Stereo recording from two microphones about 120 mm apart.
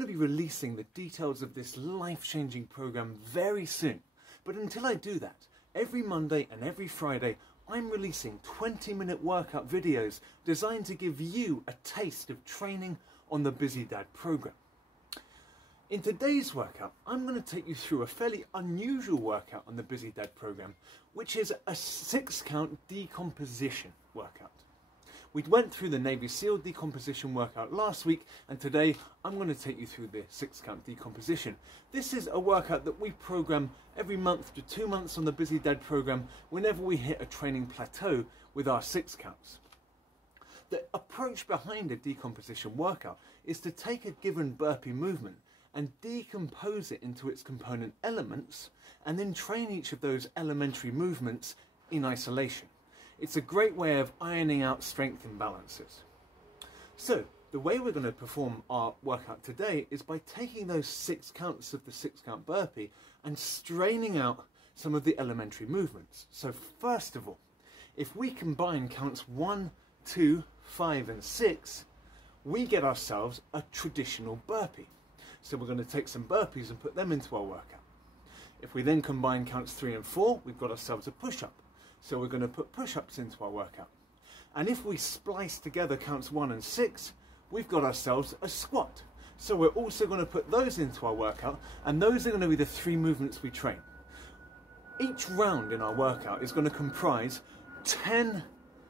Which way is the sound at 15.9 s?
35° right (ahead or behind).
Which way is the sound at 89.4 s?
45° right (ahead or behind).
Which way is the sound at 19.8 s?
30° right (ahead or behind).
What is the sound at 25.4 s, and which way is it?
Speech, 30° right (ahead or behind).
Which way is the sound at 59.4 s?
30° right (ahead or behind).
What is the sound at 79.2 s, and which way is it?
Speech, 35° right (ahead or behind).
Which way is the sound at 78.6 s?
30° right (ahead or behind).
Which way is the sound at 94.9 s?
25° right (ahead or behind).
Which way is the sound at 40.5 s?
35° right (ahead or behind).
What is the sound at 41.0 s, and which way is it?
Speech, 20° right (ahead or behind).